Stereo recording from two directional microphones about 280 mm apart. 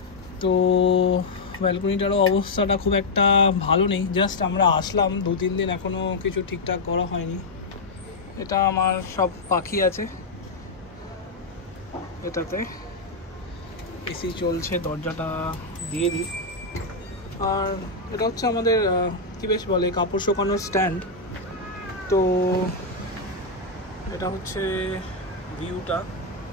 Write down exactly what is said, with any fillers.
তো ব্যালকনিটারও অবস্থাটা খুব একটা ভালো নেই, জাস্ট আমরা আসলাম দু তিন দিন এখনও কিছু ঠিকঠাক করা হয়নি। এটা আমার সব পাখি আছে, এটাতে এসি চলছে, দরজাটা দিয়ে দিই। আর এটা হচ্ছে আমাদের কি বেশ বলে কাপড় শুকানোর স্ট্যান্ড। তো এটা হচ্ছে ভিউটা।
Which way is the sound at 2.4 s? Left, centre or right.
Centre.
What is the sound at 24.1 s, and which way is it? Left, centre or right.
Speech, centre.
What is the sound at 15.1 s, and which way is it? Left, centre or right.
Speech, centre.